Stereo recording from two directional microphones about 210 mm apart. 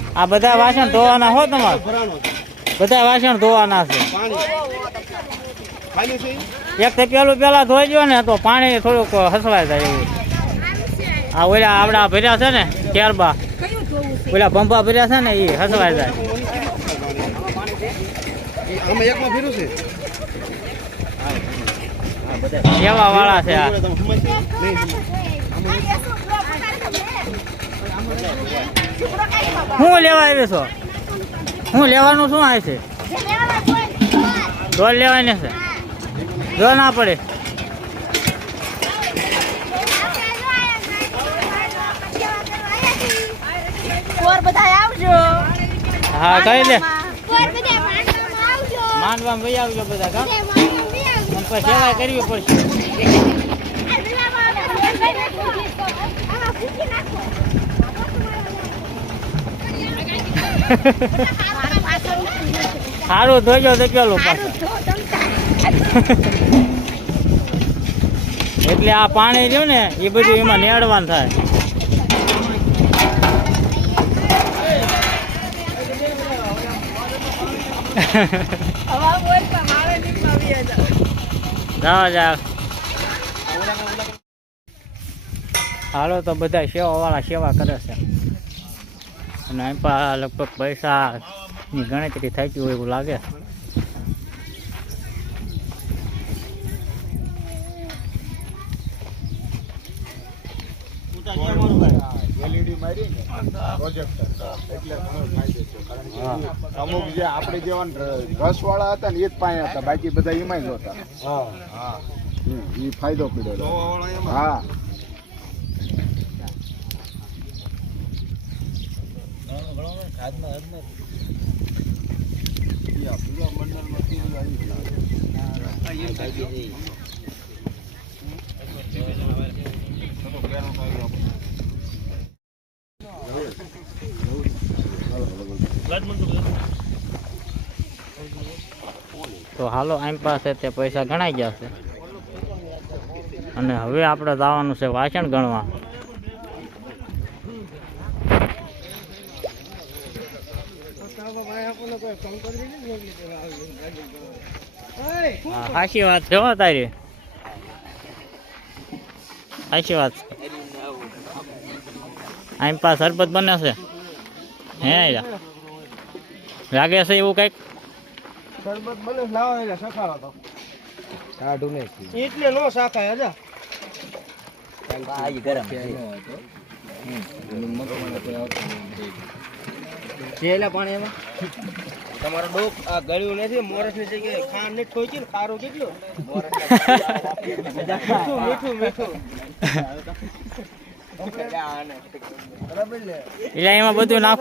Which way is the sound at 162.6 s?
10° right (ahead or behind).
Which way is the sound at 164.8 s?
20° right (ahead or behind).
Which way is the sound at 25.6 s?
10° right (ahead or behind).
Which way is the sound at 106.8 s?
20° right (ahead or behind).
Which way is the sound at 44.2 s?
20° right (ahead or behind).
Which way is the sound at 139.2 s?
Centre (ahead or behind).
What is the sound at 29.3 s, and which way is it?
Speech, 15° right (ahead or behind).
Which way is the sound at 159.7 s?
15° right (ahead or behind).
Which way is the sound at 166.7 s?
5° right (ahead or behind).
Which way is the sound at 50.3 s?
25° left (ahead or behind).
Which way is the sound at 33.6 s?
25° right (ahead or behind).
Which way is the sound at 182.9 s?
20° left (ahead or behind).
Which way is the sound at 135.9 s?
35° right (ahead or behind).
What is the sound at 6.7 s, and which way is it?
Speech, 10° right (ahead or behind).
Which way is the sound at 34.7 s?
15° right (ahead or behind).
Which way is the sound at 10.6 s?
50° right (ahead or behind).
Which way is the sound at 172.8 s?
35° left (ahead or behind).